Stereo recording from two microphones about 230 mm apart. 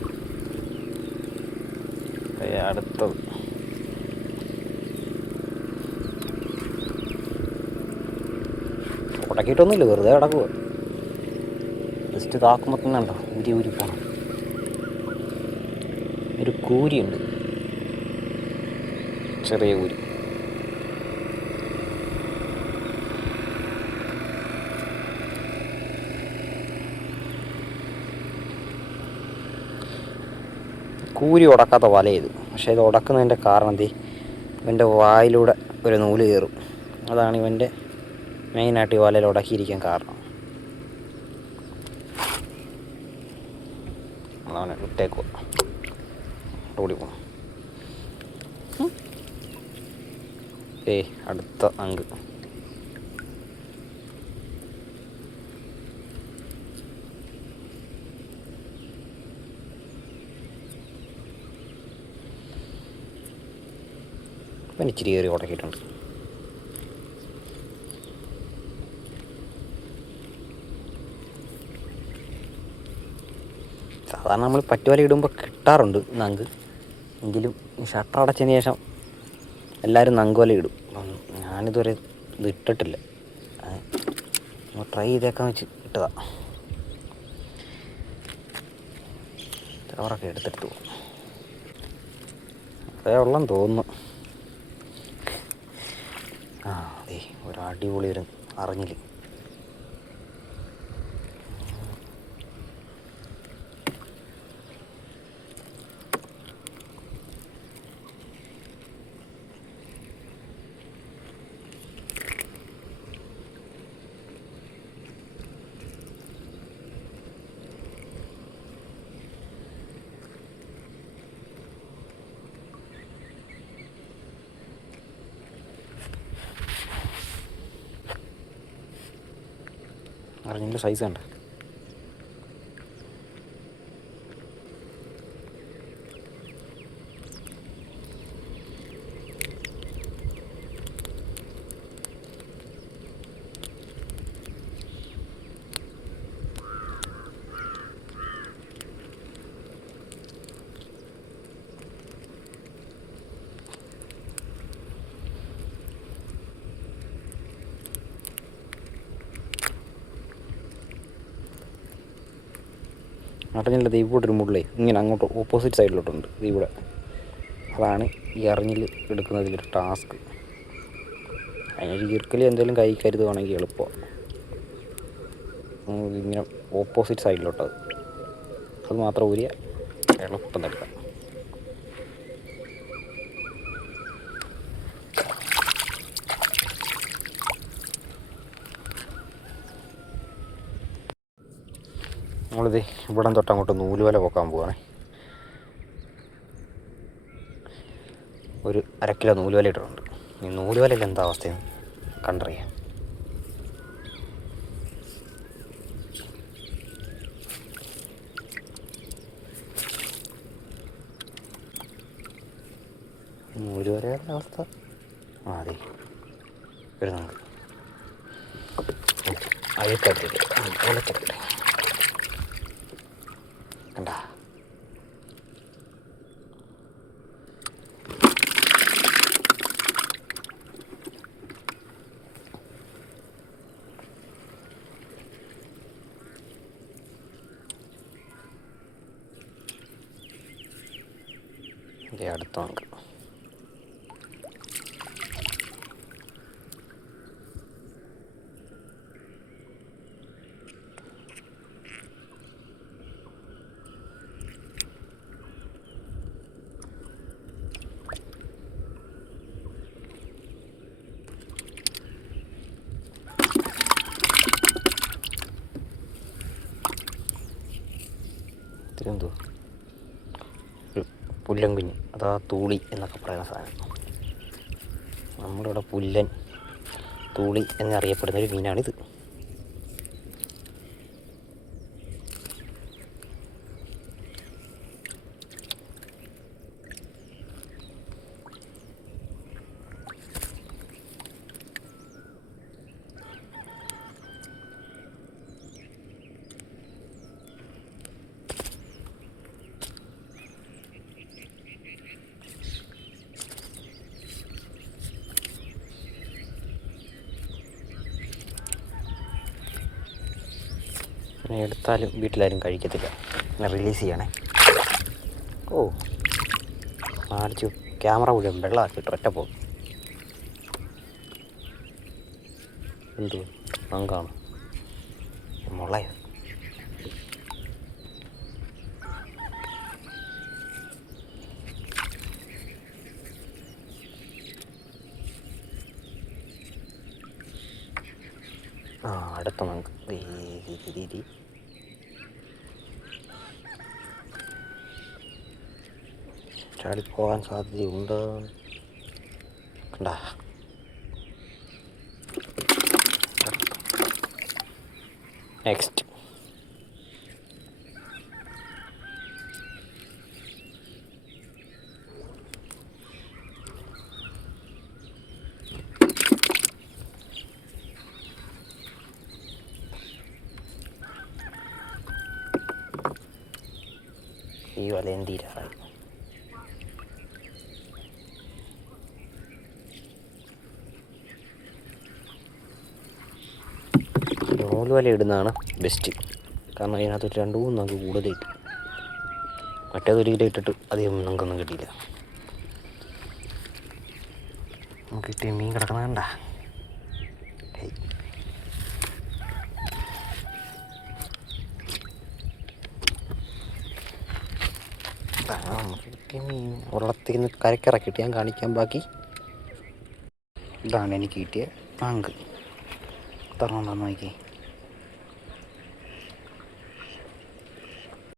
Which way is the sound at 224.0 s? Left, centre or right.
Centre.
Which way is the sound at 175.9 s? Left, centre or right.
Centre.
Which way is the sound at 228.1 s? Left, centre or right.
Centre.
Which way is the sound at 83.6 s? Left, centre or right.
Centre.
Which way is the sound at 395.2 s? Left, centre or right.
Centre.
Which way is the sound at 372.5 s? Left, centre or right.
Centre.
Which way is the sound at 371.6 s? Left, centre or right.
Centre.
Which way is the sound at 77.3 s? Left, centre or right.
Centre.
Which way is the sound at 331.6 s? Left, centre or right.
Centre.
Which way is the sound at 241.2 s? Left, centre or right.
Right.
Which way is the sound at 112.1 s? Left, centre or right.
Centre.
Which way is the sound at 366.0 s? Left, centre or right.
Centre.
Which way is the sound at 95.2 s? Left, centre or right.
Centre.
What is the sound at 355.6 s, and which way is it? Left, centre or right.
Speech, centre.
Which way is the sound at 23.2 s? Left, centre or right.
Right.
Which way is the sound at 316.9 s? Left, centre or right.
Centre.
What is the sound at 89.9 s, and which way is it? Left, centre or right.
A man's voice, centre.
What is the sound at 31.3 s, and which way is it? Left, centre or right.
Speech, centre.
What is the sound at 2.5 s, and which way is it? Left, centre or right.
Speech, centre.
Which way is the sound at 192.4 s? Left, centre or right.
Centre.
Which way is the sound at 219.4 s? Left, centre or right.
Left.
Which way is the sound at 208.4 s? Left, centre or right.
Centre.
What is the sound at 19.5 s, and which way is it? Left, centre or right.
Speech, centre.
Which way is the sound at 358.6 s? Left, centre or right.
Centre.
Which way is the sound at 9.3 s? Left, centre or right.
Centre.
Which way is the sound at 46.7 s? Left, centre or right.
Centre.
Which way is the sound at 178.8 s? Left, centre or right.
Centre.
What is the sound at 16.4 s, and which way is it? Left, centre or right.
Speech, right.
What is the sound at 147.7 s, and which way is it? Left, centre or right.
Crow, right.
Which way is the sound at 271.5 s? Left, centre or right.
Centre.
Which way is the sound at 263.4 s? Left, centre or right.
Centre.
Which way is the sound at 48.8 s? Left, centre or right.
Centre.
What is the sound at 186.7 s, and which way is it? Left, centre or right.
Trickle, centre.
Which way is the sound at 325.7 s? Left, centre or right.
Centre.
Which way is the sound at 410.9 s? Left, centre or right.
Centre.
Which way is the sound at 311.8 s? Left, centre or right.
Centre.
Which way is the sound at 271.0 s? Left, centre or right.
Centre.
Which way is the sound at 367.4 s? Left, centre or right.
Right.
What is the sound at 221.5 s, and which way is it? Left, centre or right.
Trickle, centre.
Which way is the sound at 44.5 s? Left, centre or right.
Centre.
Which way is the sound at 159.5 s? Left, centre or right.
Centre.